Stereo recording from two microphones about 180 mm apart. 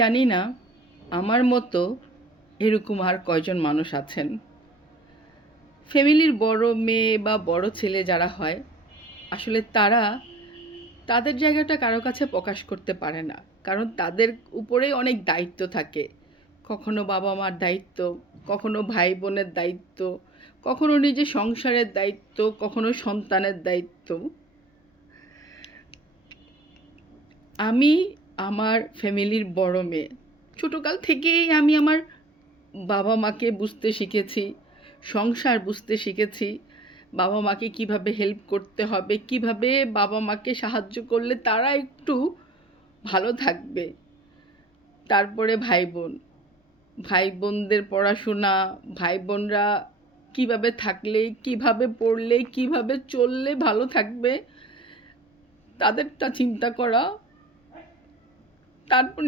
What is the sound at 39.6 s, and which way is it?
A woman's voice, 30° left (ahead or behind).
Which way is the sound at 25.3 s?
20° left (ahead or behind).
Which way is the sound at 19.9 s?
30° left (ahead or behind).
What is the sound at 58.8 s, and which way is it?
Speech, 30° left (ahead or behind).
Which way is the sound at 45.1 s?
25° left (ahead or behind).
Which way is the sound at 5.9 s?
25° left (ahead or behind).